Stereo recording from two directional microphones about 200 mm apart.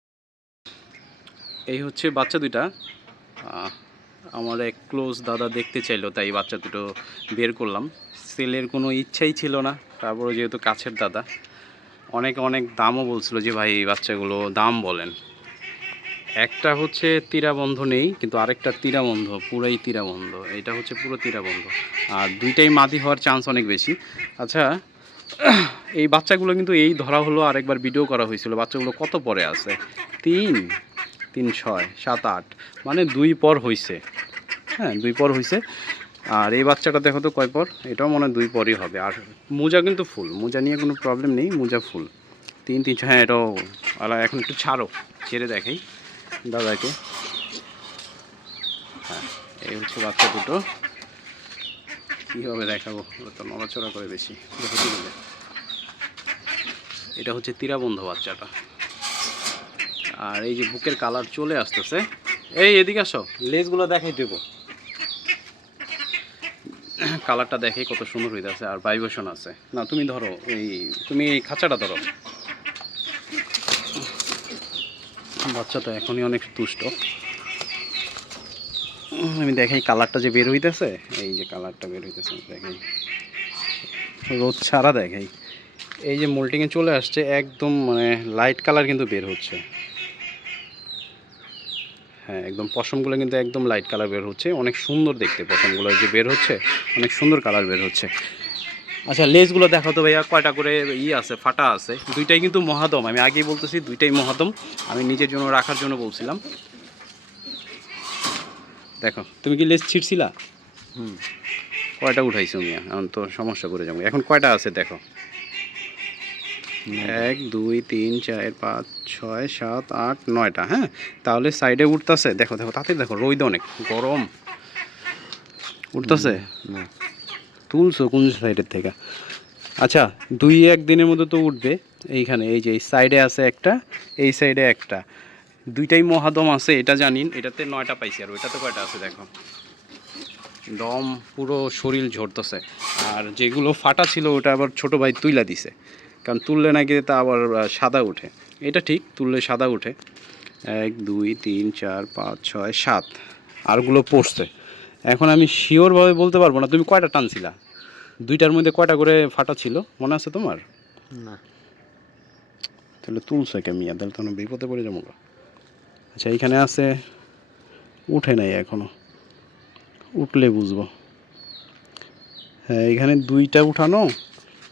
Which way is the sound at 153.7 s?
40° left (ahead or behind).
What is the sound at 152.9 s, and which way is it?
Speech, 5° left (ahead or behind).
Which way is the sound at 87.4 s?
Centre (ahead or behind).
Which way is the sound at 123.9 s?
5° right (ahead or behind).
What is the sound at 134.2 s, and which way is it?
Speech, 15° left (ahead or behind).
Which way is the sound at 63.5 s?
25° left (ahead or behind).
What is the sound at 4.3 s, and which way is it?
Speech, 5° right (ahead or behind).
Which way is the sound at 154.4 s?
35° left (ahead or behind).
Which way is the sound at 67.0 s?
5° left (ahead or behind).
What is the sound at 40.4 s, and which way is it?
Speech, 15° left (ahead or behind).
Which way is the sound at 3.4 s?
5° left (ahead or behind).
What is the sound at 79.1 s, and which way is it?
Speech, 10° left (ahead or behind).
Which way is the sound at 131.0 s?
25° left (ahead or behind).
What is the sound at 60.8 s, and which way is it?
Speech, centre (ahead or behind).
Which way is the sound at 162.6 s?
20° left (ahead or behind).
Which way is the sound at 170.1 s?
35° left (ahead or behind).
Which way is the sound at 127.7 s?
20° left (ahead or behind).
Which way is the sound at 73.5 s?
10° left (ahead or behind).